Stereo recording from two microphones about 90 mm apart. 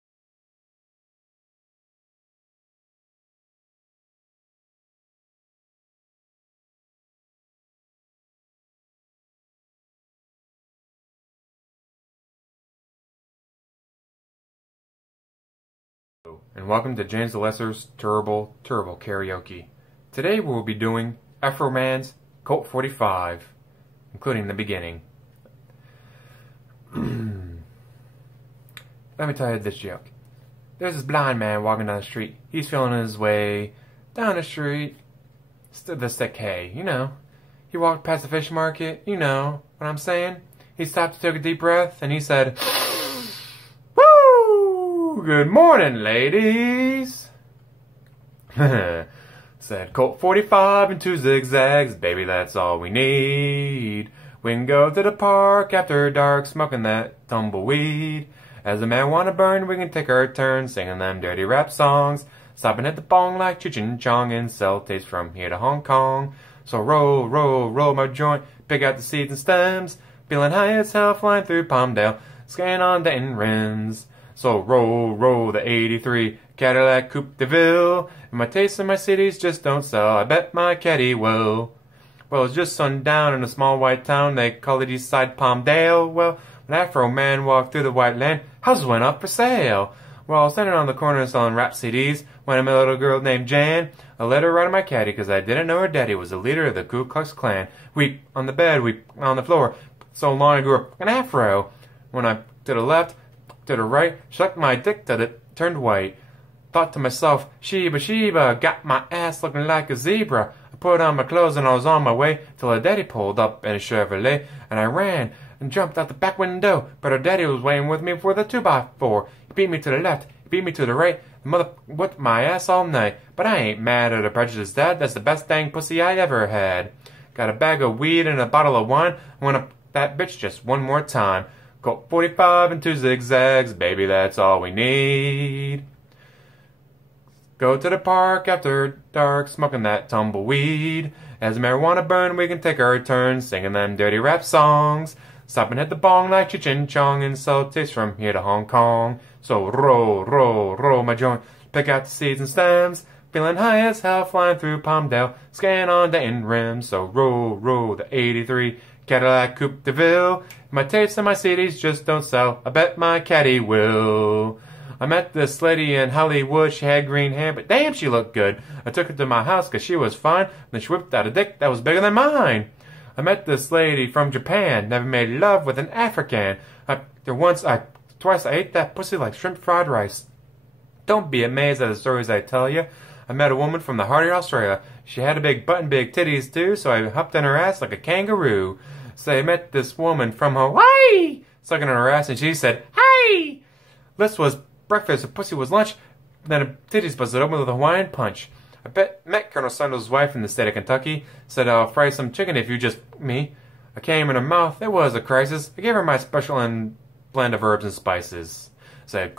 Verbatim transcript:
And welcome to James the Lesser's Turbo Turbo Karaoke. Today we will be doing Afroman's Colt forty-five, including the beginning. Let me tell you this joke. There's this blind man walking down the street. He's feeling his way down the street. Stood the sick hay, you know. He walked past the fish market, you know what I'm saying. He stopped, took a deep breath, and he said, "Good morning, ladies," said Colt forty-five and two zigzags, baby, that's all we need. We can go to the park after dark, smoking that tumbleweed. As a man wanna burn, we can take our turn, singing them dirty rap songs, stopping at the bong like Cheech and Chong, and sell tapes from here to Hong Kong. So roll, roll, roll my joint, pick out the seeds and stems, feeling high as hell, flying through Palmdale, scanning on Denton rims. So roll, roll the eighty-three Cadillac Coupe de Ville. And my taste in my cities just don't sell, I bet my caddy will. Well, it's just sundown in a small white town, they call it East Side Palmdale. Well, an Afro-man walked through the white land, houses went up for sale. Well, I was standing on the corner selling rap C Ds, when I met a little girl named Jan. I let her ride on my caddy, cause I didn't know her daddy was the leader of the Ku Klux Klan. We, on the bed, we, on the floor, so long I grew up an afro. When I, to the left, to the right, shucked my dick till it turned white. Thought to myself, Sheba, Sheba, got my ass looking like a zebra. I put on my clothes and I was on my way till her daddy pulled up in a Chevrolet, and I ran and jumped out the back window, but her daddy was waiting with me for the two by four. He beat me to the left, he beat me to the right, the mother whipped my ass all night. But I ain't mad at a prejudiced dad, that's the best dang pussy I ever had. Got a bag of weed and a bottle of wine, I went up that bitch just one more time. Colt forty-five and two zigzags, baby, that's all we need. Go to the park after dark, smoking that tumbleweed. As marijuana burn, we can take our turn, singing them dirty rap songs. Stop and hit the bong like Cheech and Chong, and sell tapes from here to Hong Kong. So roll, roll, roll my joint, pick out the seeds and stems, feeling high as hell, flying through Palmdale, scan on Denton rims. So roll, roll the eighty-three Cadillac Coupe de Ville. My tapes and my C Ds just don't sell, I bet my caddy will. I met this lady in Hollywood, she had green hair, but damn she looked good. I took her to my house cause she was fine, then she whipped out a dick that was bigger than mine. I met this lady from Japan, never made love with an African. I, there once, I, twice I ate that pussy like shrimp fried rice. Don't be amazed at the stories I tell you. I met a woman from the heart of Australia. She had a big butt and big titties too, so I hopped on her ass like a kangaroo. So I met this woman from Hawaii, sucking on her ass, and she said, "Hey!" This was breakfast, the pussy was lunch, then her titties busted open with a Hawaiian punch. I bet, met Colonel Sanders' wife in the state of Kentucky, said, "I'll fry some chicken if you just me." I came in her mouth, it was a crisis. I gave her my special and blend of herbs and spices. Said,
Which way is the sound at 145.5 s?
15° left (ahead or behind).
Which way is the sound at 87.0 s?
5° left (ahead or behind).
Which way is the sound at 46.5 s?
15° left (ahead or behind).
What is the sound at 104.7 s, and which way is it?
Speech, centre (ahead or behind).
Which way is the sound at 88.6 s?
15° left (ahead or behind).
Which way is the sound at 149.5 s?
5° left (ahead or behind).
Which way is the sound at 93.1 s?
15° left (ahead or behind).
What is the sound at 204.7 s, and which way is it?
Speech, centre (ahead or behind).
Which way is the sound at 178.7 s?
Centre (ahead or behind).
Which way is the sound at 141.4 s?
15° left (ahead or behind).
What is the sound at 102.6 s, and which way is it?
Speech, centre (ahead or behind).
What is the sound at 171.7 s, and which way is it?
A man's voice, 5° left (ahead or behind).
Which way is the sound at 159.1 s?
Centre (ahead or behind).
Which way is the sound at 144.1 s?
5° left (ahead or behind).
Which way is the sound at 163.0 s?
5° left (ahead or behind).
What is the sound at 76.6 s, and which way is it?
Speech, centre (ahead or behind).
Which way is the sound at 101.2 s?
15° left (ahead or behind).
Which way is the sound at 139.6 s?
15° left (ahead or behind).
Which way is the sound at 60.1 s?
5° left (ahead or behind).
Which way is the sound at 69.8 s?
5° left (ahead or behind).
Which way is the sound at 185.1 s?
15° left (ahead or behind).